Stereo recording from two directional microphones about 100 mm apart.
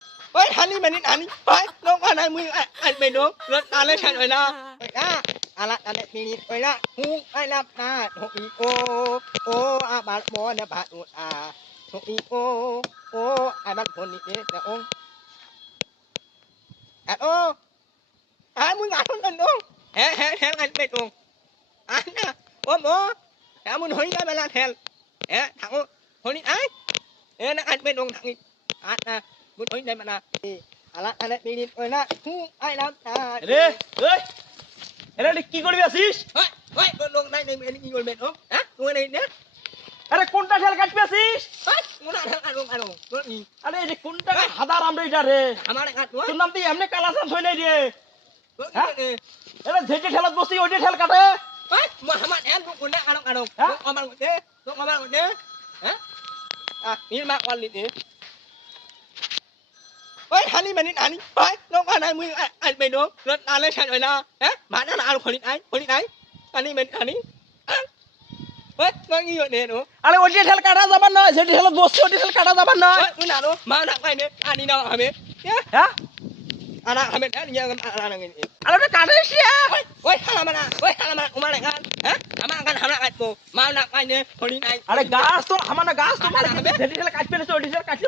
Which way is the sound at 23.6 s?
15° left (ahead or behind).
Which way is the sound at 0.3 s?
10° left (ahead or behind).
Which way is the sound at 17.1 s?
15° left (ahead or behind).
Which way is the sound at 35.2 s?
15° right (ahead or behind).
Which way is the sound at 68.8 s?
10° left (ahead or behind).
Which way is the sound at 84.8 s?
30° right (ahead or behind).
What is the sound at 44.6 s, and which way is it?
A man's voice, 5° right (ahead or behind).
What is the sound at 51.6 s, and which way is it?
Speech, 35° left (ahead or behind).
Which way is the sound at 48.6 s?
20° left (ahead or behind).